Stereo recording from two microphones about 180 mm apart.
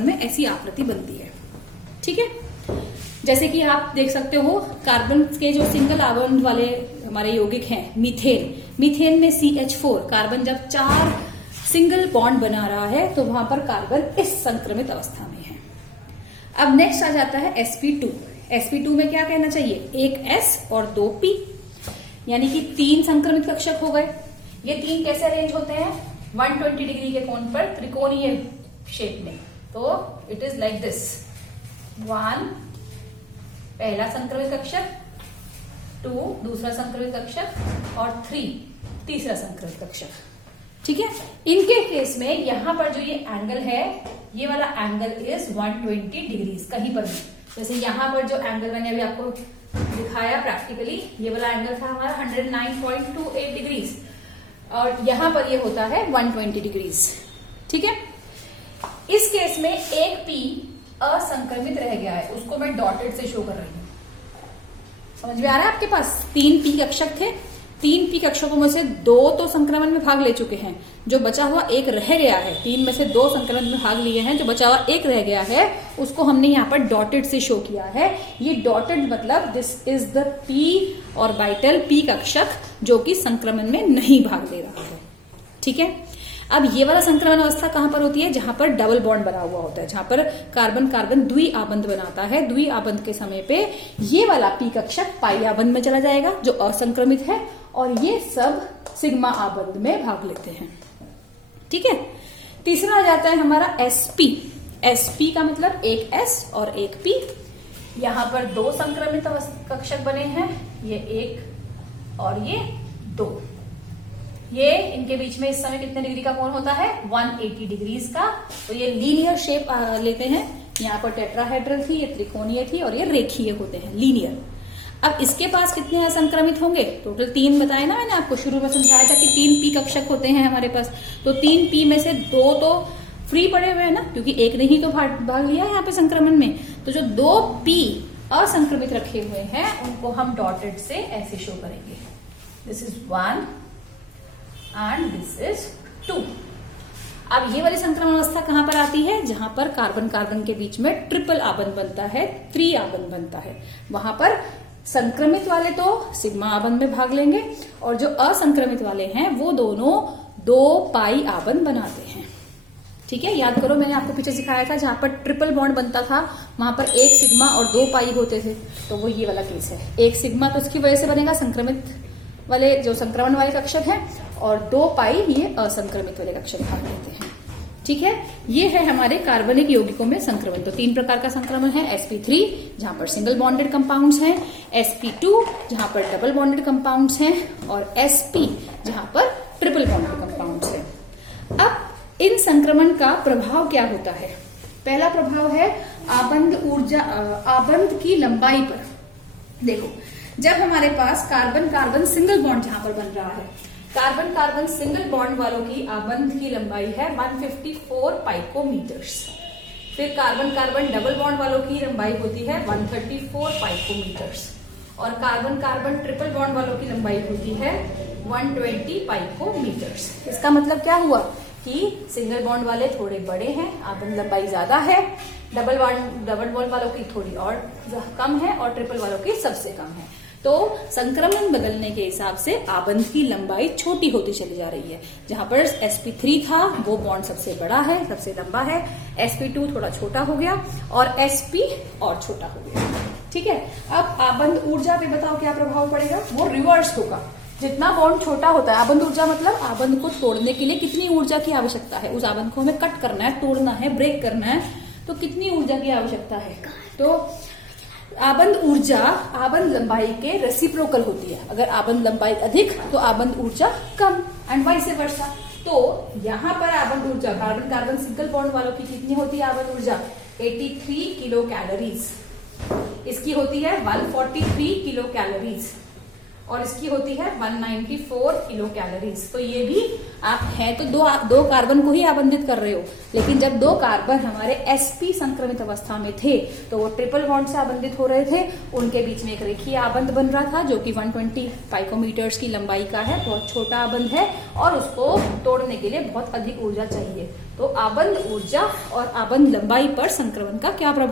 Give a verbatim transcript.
में ऐसी आकृति बनती है। ठीक है, जैसे कि आप देख सकते हो कार्बन के जो सिंगल आबंध वाले हमारे यौगिक हैं, मीथेन, मीथेन में सी एच फोर कार्बन जब चार सिंगल बॉन्ड बना रहा है तो वहां पर कार्बन इस संक्रमित अवस्था में है। अब नेक्स्ट आ जाता है S P to. S P to में क्या कहना चाहिए, एक S और दो P, यानी कि तीन संक्रमित कक्षक हो गए। ये तीन कैसे अरेंज होते हैं, एक सौ बीस डिग्री के कोण पर त्रिकोणीय शेप में। तो it is like this, one पहला संक्रमित कक्षक, टू दूसरा संक्रमित कक्षक और थ्री तीसरा संक्रमित कक्षक। ठीक है, इनके केस में यहां पर जो ये एंगल है, ये वाला एंगल इज एक सौ बीस डिग्रीज कहीं पर भी। जैसे यहां पर जो एंगल मैंने अभी आपको दिखाया प्रैक्टिकली, ये वाला एंगल था हमारा एक सौ नौ पॉइंट दो आठ डिग्रीज और यहां पर ये होता है एक सौ बीस डिग्रीज। ठीक है, इस केस में एक P असंक्रमित रह गया है, उसको मैं डॉटेड से शो कर रही हूं। समझ में आ रहा है आपके पास, तीन P कक्षक थे, तीन P कक्षकों में से दो तो संक्रमण में भाग ले चुके हैं, जो बचा हुआ एक रह गया है, तीन में से दो संक्रमण में भाग लिए हैं, जो बचा हुआ एक रह गया है उसको हमने यहाँ पर डॉटेड से शो किया है। ये डॉटेड मतलब this is the P orbital, P कक्षक जो कि संक्रमण में नहीं भाग ले रहा है। ठीक है, अब ये वाला संक्रमण अवस्था कहां पर होती है, जहां पर डबल बॉन्ड बना हुआ होता है, जहां पर कार्बन कार्बन द्वि आबंध बनाता है। द्वि आबंध के समय पे ये वाला P कक्षक पाई आबंध में चला जाएगा जो असंक्रमित है, और ये सब सिग्मा आबंध में भाग लेते हैं। ठीक है, तीसरा आ जाता है हमारा sp। sp का मतलब एक S और एक P। यहां पर दो संक्रमित कक्षक बने हैं, ये एक और ये दो। ये इनके बीच में इस समय कितने डिग्री का कोण होता है, एक सौ अस्सी डिग्रीज का। तो ये लीनियर शेप लेते हैं। यहाँ पर टेट्राहेड्रल थी, ये त्रिकोणीय थी और ये रेखीय होते हैं, लीनियर। अब इसके पास कितने असंक्रमित होंगे, टोटल तीन बताए ना मैंने आपको, शुरू में समझाया था कि तीन P कक्षक होते हैं हमारे पास। तो तीन P में से दो तो फ्री पड़े हुए हैं ना, क्योंकि एक ने ही तो भाग लिया है यहाँ पे संक्रमण में। तो जो दो P असंक्रमित रखे हुए हैं उनको हम डॉटेड से ऐसे शो करेंगे, this is one and this is to. अब ये वाली संक्रमण अवस्था कहां पर आती है, जहां पर कार्बन कार्बन के बीच में ट्रिपल आबंध बनता है, त्रि आबंध बनता है। वहां पर संक्रमित वाले तो सिग्मा आबंध में भाग लेंगे और जो असंक्रमित वाले हैं वो दोनों दो पाई आबंध बनाते हैं। ठीक है, याद करो मैंने आपको पीछे सिखाया था जहां पर ट्रिपल बॉन्ड बनता था वहां पर एक सिग्मा और दो पाई होते थे, तो वो ये वाला केस है। एक सिग्मा तो इसकी वजह से बनेगा संक्रमित वाले जो संक्रमण वाले कक्षक है, और दो पाई ये असंक्रमित वाले कक्षक भाग लेते हैं। ठीक है, ये है हमारे कार्बनिक यौगिकों में संक्रमण। तो तीन प्रकार का संक्रमण है, एस पी थ्री जहां पर सिंगल बॉन्डेड कंपाउंड्स हैं, एस पी टू जहां पर डबल बॉन्डेड कंपाउंड्स हैं, और एस पी जहां पर ट्रिपल बॉन्डेड कंपाउंड्स हैं। अब इन संक्रमण का प्रभाव क्या होता है? पहला प्रभाव है आबंध ऊर्जा, आबंध की लंबाई पर। देखो, जब हमारे पास कार्बन कार्बन सिंगल बॉन्ड जहां पर बन रहा है, कार्बन कार्बन सिंगल बॉन्ड वालों की आबंध की लंबाई है एक सौ चौवन पाइकोमीटर्स। फिर कार्बन कार्बन डबल बॉन्ड वालों की लंबाई होती है एक सौ चौंतीस पाइकोमीटर्स, और कार्बन कार्बन ट्रिपल बॉन्ड वालों की लंबाई होती है एक सौ बीस पाइकोमीटर्स। इसका मतलब क्या हुआ कि सिंगल बॉन्ड वाले थोड़े बड़े हैं, आबंध लंबाई ज्यादा है, डबल बॉन्ड डबल बॉन्ड वालों की थोड़ी और कम है, और ट्रिपल वालों की सबसे कम है। तो संक्रमण बदलने के हिसाब से आबंध की लंबाई छोटी होती चली जा रही है। जहां पर एस पी थ्री था वो बॉन्ड सबसे बड़ा है, सबसे लंबा है, एस पी टू थोड़ा छोटा हो गया, और एस पी और छोटा हो गया। ठीक है, अब आबंध ऊर्जा पे बताओ क्या प्रभाव पड़ेगा? वो रिवर्स होगा। जितना बॉन्ड छोटा होता है, आबंध ऊर्जा मतलब आबंध को तोड़ने के लिए कितनी ऊर्जा की आवश्यकता है, उस आबंध को हमें कट करना है, तोड़ना है, ब्रेक करना है, तो कितनी ऊर्जा की आवश्यकता है? तो आबंध ऊर्जा आबंध लंबाई के रेसिप्रोकल होती है। अगर आबंध लंबाई अधिक तो आबंध ऊर्जा कम, एंड वाइस वर्सा। तो यहाँ पर आबंध ऊर्जा कार्बन कार्बन सिंगल बॉन्ड वालों की कितनी होती है? आबंध ऊर्जा तिरासी किलो कैलोरीज, इसकी होती है एक सौ तैंतालीस किलो कैलोरीज, और इसकी होती है एक सौ चौरानवे किलो कैलोरीज। तो ये भी आप है तो दो दो कार्बन को ही आबंधित कर रहे हो, लेकिन जब दो कार्बन हमारे एसपी संक्रमित अवस्था में थे तो वो ट्रिपल बॉन्ड से आबंधित हो रहे थे, उनके बीच में एक रेखीय आबंध बन रहा था जो कि एक सौ बीस पाइकोमीटर्स की लंबाई का है, बहुत छोटा आबंध है, और उसको तोड़ने के लिए बहुत अधिक ऊर्जा चाहिए। तो आबंध ऊर्जा और आबंध लंबाई पर संक्रमण का क्या प्रभाव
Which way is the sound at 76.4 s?
40° left (ahead or behind).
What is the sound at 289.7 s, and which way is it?
A woman's voice, 20° left (ahead or behind).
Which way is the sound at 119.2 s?
20° left (ahead or behind).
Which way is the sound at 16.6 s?
45° left (ahead or behind).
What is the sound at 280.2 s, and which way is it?
A woman's voice, 30° left (ahead or behind).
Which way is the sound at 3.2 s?
35° left (ahead or behind).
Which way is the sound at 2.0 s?
35° left (ahead or behind).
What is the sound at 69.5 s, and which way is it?
A woman's voice, 30° left (ahead or behind).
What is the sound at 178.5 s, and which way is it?
A woman's voice, 40° left (ahead or behind).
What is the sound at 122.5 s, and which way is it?
A woman's voice, 25° left (ahead or behind).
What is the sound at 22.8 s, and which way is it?
A woman's voice, 35° left (ahead or behind).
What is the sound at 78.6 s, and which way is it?
A woman's voice, 25° left (ahead or behind).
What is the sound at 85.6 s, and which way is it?
A woman's voice, 30° left (ahead or behind).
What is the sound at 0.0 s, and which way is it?
A woman's voice, 50° left (ahead or behind).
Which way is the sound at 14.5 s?
30° left (ahead or behind).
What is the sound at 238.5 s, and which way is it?
A woman's voice, 15° left (ahead or behind).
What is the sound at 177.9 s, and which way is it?
A woman's voice, 30° left (ahead or behind).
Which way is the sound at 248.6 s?
20° left (ahead or behind).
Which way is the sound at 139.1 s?
30° left (ahead or behind).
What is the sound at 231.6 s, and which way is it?
A woman's voice, 35° left (ahead or behind).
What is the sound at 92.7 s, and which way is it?
A woman's voice, 25° left (ahead or behind).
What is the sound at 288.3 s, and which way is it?
A woman's voice, 20° left (ahead or behind).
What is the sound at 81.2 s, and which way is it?
A woman's voice, 35° left (ahead or behind).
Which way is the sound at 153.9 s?
25° left (ahead or behind).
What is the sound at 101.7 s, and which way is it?
A woman's voice, 35° left (ahead or behind).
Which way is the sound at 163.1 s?
35° left (ahead or behind).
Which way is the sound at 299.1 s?
30° left (ahead or behind).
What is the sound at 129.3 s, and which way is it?
A woman's voice, 40° left (ahead or behind).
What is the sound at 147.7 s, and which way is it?
A woman's voice, 25° left (ahead or behind).